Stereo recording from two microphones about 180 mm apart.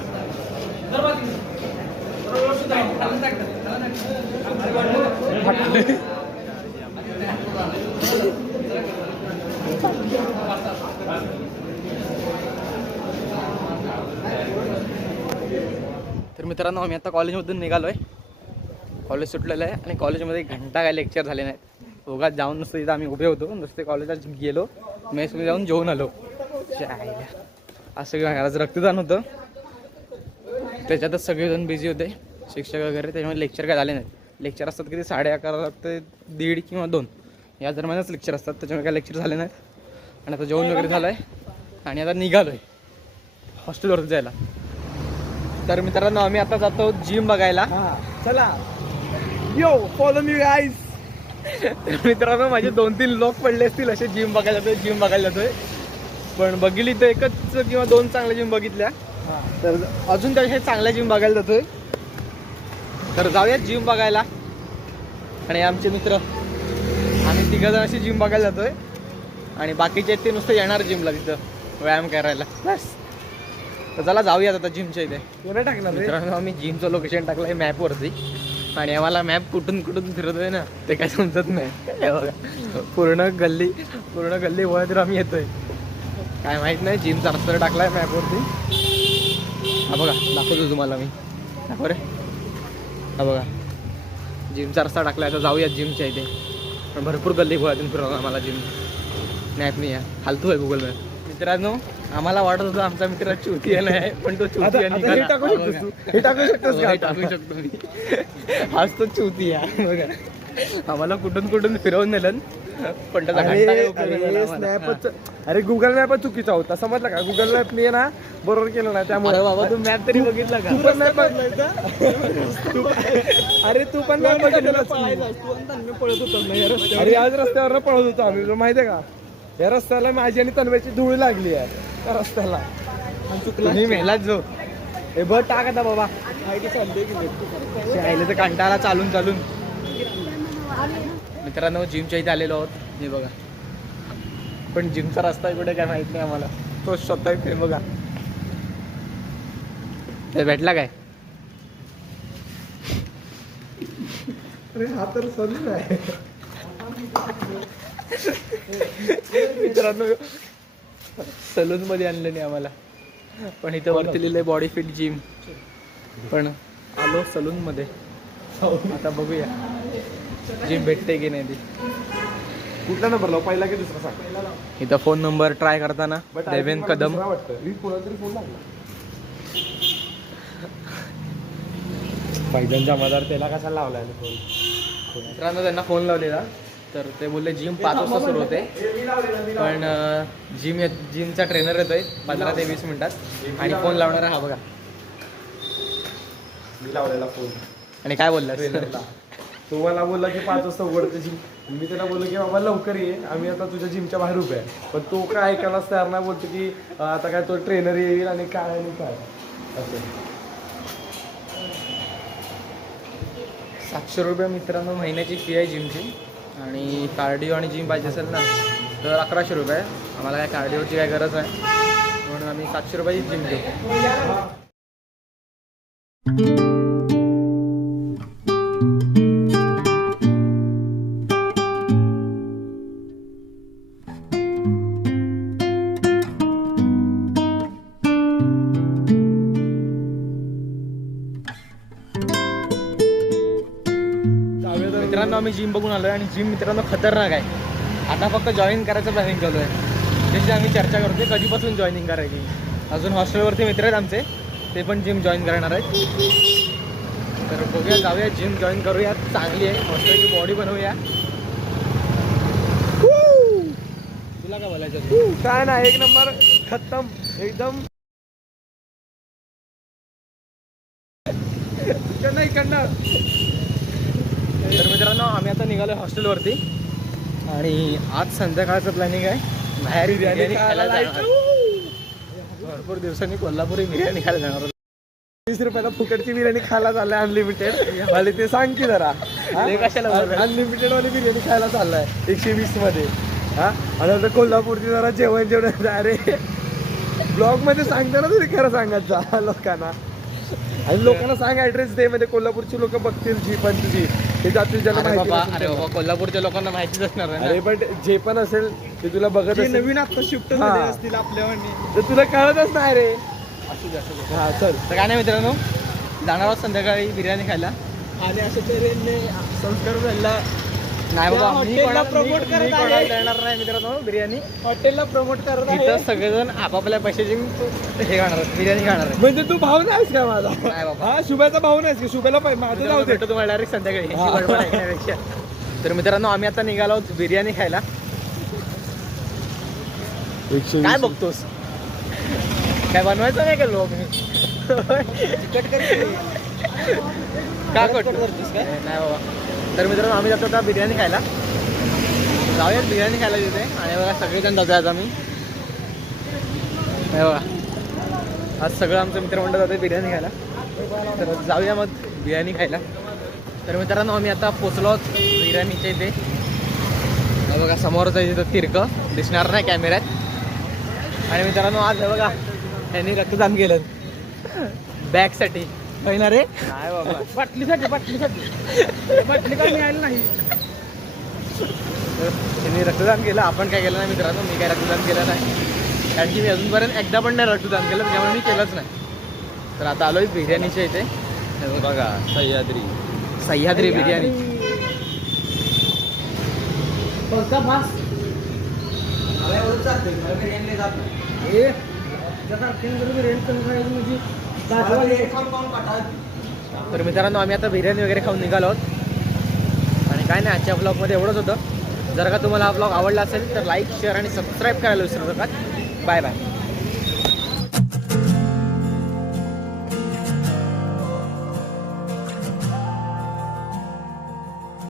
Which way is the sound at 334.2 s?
30° right (ahead or behind).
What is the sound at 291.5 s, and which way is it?
Speech, 25° right (ahead or behind).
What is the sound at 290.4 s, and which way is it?
Speech, 40° right (ahead or behind).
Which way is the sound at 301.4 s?
20° right (ahead or behind).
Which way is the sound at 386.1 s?
5° right (ahead or behind).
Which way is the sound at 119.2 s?
20° left (ahead or behind).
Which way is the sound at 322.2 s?
55° left (ahead or behind).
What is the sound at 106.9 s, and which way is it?
Speech, 70° left (ahead or behind).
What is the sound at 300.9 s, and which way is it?
Speech, 35° right (ahead or behind).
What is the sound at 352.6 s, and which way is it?
Speech, centre (ahead or behind).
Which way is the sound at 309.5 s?
70° left (ahead or behind).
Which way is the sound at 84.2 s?
Centre (ahead or behind).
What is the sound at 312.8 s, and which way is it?
Speech, 20° right (ahead or behind).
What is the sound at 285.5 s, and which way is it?
Speech, 35° right (ahead or behind).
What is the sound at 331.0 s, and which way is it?
Speech, 35° right (ahead or behind).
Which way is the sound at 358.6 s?
5° left (ahead or behind).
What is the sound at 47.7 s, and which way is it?
Speech, 60° left (ahead or behind).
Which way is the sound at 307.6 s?
45° right (ahead or behind).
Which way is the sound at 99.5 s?
5° right (ahead or behind).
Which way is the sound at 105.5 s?
55° left (ahead or behind).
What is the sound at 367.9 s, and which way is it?
Speech, 5° left (ahead or behind).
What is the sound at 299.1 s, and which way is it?
Speech, 20° right (ahead or behind).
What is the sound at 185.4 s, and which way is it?
Speech, centre (ahead or behind).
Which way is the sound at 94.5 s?
5° right (ahead or behind).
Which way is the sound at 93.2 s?
10° left (ahead or behind).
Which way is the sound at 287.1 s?
5° right (ahead or behind).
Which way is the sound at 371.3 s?
10° right (ahead or behind).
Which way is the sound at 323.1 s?
Centre (ahead or behind).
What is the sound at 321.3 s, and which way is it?
Speech, 30° left (ahead or behind).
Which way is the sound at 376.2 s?
50° right (ahead or behind).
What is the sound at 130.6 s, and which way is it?
Speech, 15° right (ahead or behind).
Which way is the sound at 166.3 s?
40° left (ahead or behind).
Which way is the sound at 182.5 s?
50° right (ahead or behind).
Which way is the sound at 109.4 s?
40° left (ahead or behind).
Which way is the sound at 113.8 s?
40° right (ahead or behind).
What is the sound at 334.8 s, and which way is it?
Speech, 5° left (ahead or behind).